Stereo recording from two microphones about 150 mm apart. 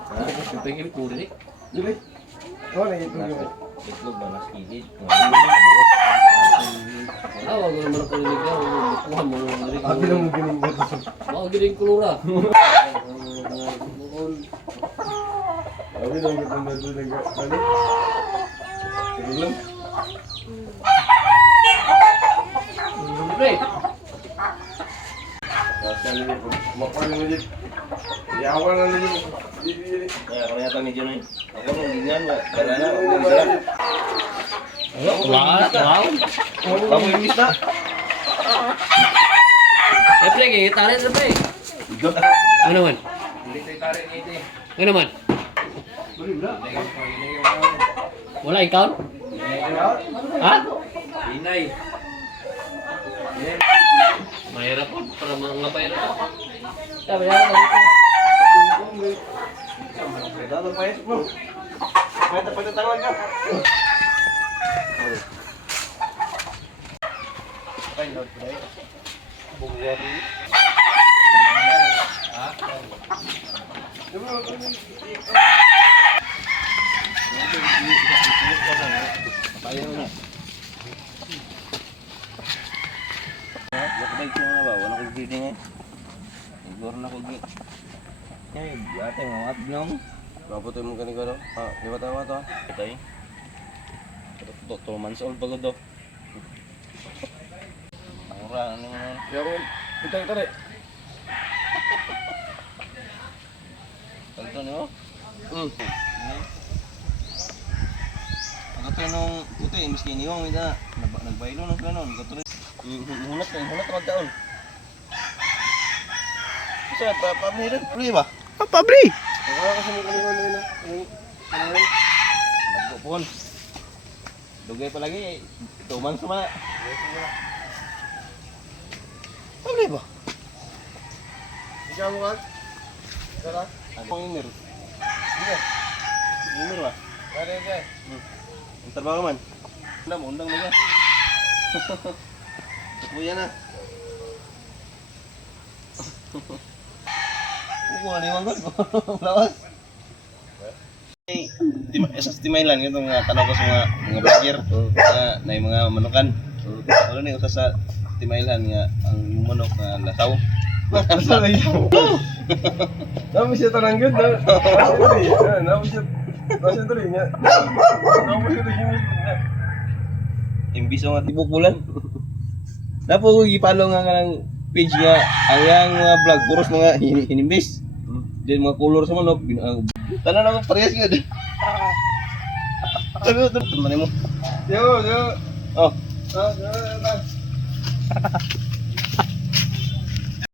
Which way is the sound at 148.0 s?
5° right (ahead or behind).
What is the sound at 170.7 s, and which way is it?
Speech, 15° right (ahead or behind).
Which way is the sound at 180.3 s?
10° right (ahead or behind).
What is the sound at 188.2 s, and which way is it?
Speech, 10° right (ahead or behind).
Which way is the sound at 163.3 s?
5° left (ahead or behind).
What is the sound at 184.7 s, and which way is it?
Speech, 15° left (ahead or behind).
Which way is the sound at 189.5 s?
10° right (ahead or behind).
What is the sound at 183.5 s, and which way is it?
Speech, 10° right (ahead or behind).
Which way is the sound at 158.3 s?
10° right (ahead or behind).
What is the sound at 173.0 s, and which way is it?
A man's voice, 20° right (ahead or behind).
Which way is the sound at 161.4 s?
5° left (ahead or behind).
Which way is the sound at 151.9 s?
10° right (ahead or behind).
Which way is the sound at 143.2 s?
5° right (ahead or behind).